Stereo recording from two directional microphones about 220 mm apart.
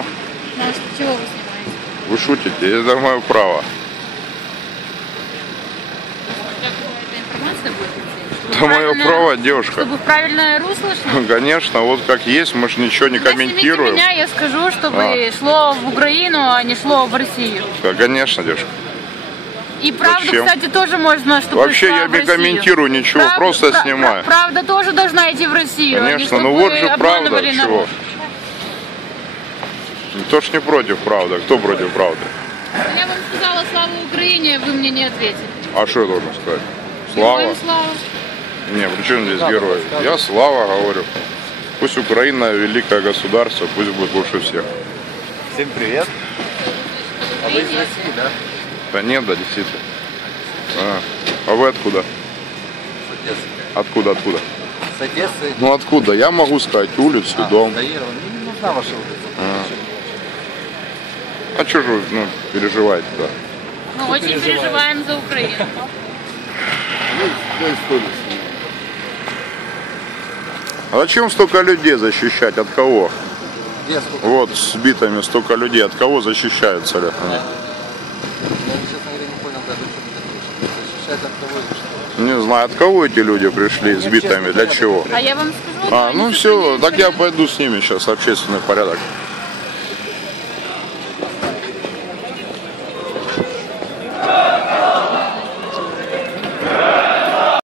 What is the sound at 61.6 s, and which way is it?
Speech, 5° left (ahead or behind).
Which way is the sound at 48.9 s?
Centre (ahead or behind).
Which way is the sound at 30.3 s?
Centre (ahead or behind).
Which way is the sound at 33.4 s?
30° left (ahead or behind).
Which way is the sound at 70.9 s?
20° right (ahead or behind).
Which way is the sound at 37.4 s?
35° left (ahead or behind).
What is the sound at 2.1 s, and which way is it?
Speech, 15° left (ahead or behind).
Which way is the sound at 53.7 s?
10° left (ahead or behind).